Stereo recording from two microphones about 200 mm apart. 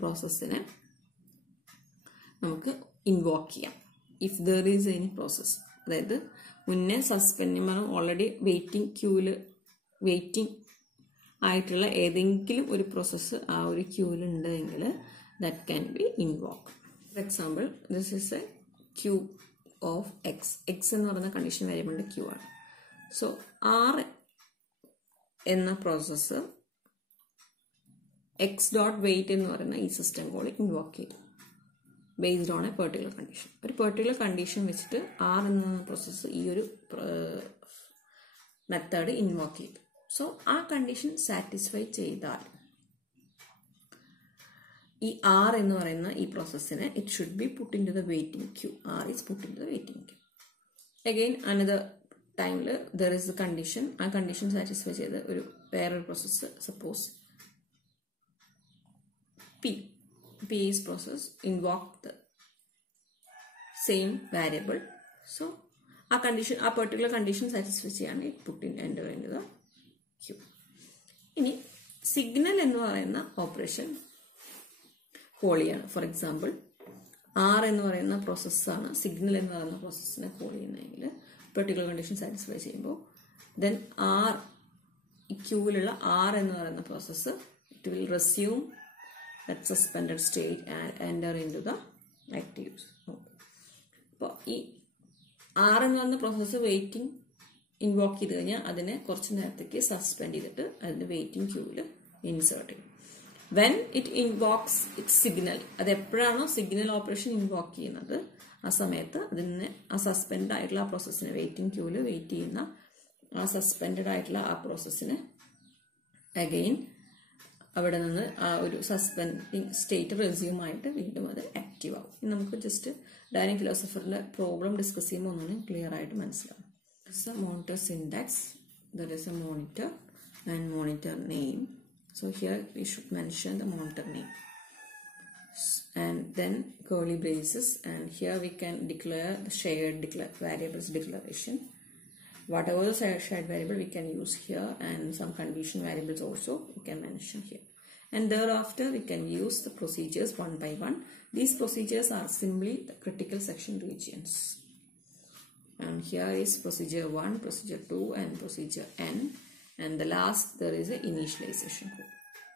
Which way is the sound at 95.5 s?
45° left (ahead or behind).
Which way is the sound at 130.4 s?
50° left (ahead or behind).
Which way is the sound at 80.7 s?
45° left (ahead or behind).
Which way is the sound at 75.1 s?
50° left (ahead or behind).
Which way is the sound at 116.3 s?
45° left (ahead or behind).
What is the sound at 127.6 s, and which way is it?
Speech, 40° left (ahead or behind).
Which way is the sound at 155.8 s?
50° left (ahead or behind).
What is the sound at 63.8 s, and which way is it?
Speech, 50° left (ahead or behind).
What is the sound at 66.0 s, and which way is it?
Speech, 50° left (ahead or behind).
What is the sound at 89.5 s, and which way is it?
Speech, 50° left (ahead or behind).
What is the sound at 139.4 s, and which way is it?
Speech, 45° left (ahead or behind).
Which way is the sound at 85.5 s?
50° left (ahead or behind).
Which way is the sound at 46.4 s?
55° left (ahead or behind).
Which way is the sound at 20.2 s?
50° left (ahead or behind).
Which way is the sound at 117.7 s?
45° left (ahead or behind).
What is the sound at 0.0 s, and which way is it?
Speech, 45° left (ahead or behind).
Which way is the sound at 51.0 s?
50° left (ahead or behind).